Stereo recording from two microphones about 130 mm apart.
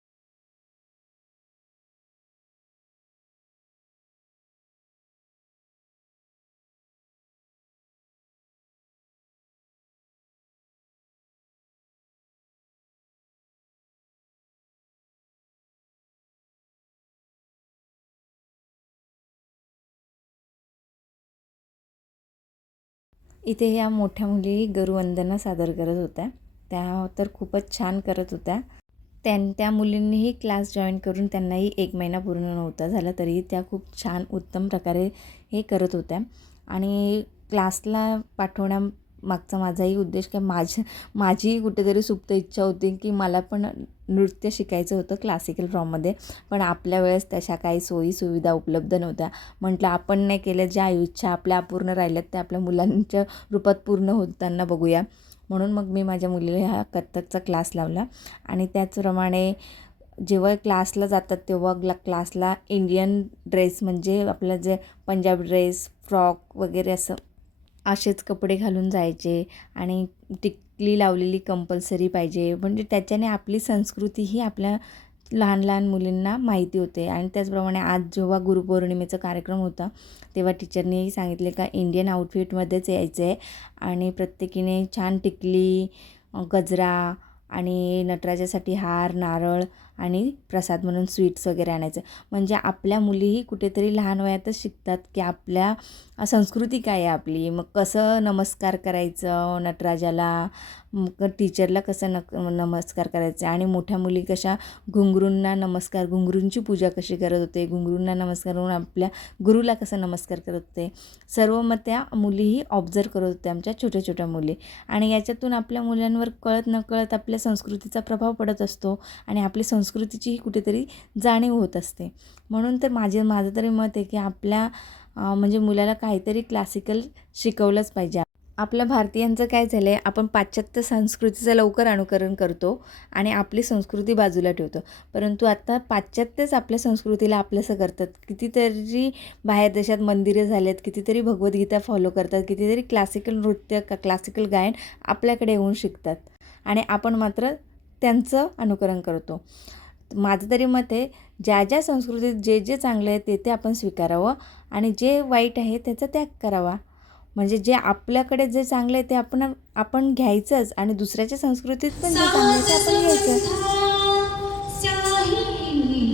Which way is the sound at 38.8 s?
30° left (ahead or behind).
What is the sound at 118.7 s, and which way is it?
Speech, 45° left (ahead or behind).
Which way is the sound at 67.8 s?
60° left (ahead or behind).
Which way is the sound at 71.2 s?
55° left (ahead or behind).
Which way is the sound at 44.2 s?
45° left (ahead or behind).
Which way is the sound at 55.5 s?
35° left (ahead or behind).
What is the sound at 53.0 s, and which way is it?
A woman's voice, 40° left (ahead or behind).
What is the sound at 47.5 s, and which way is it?
A woman's voice, 45° left (ahead or behind).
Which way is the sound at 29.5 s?
60° left (ahead or behind).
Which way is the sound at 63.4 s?
50° left (ahead or behind).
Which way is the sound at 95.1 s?
55° left (ahead or behind).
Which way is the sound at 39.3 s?
45° left (ahead or behind).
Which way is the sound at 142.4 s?
55° left (ahead or behind).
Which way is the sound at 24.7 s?
45° left (ahead or behind).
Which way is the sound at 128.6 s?
35° left (ahead or behind).